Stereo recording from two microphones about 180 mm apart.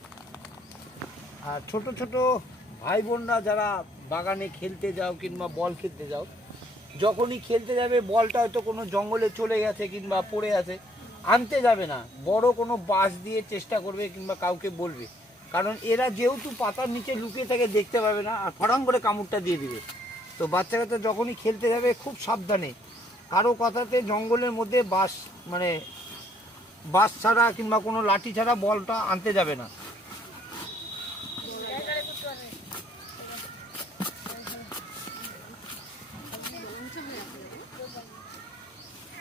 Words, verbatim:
আর ছোট ছোট ভাই বোনরা যারা বাগানে খেলতে যাও কিংবা বল খেলতে যাও, যখনই খেলতে যাবে বলটা হয়তো কোনো জঙ্গলে চলে গেছে কিংবা পড়ে আছে, আনতে যাবে না, বড় কোনো বাঁশ দিয়ে চেষ্টা করবে কিংবা কাউকে বলবে, কারণ এরা যেহেতু পাতার নিচে লুকিয়ে থাকে দেখতে পাবে না আর ফটাং করে কামড়টা দিয়ে দিবে। তো বাচ্চা কাচ্চা যখনই খেলতে যাবে খুব সাবধানে, কারো কথাতে জঙ্গলের মধ্যে বাঁশ মানে বাঁশ ছাড়া কিংবা কোনো লাঠি ছাড়া বলটা আনতে যাবে না।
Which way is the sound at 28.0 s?
5° left (ahead or behind).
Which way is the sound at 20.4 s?
10° left (ahead or behind).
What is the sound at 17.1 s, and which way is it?
Speech, 25° left (ahead or behind).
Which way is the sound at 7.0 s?
25° right (ahead or behind).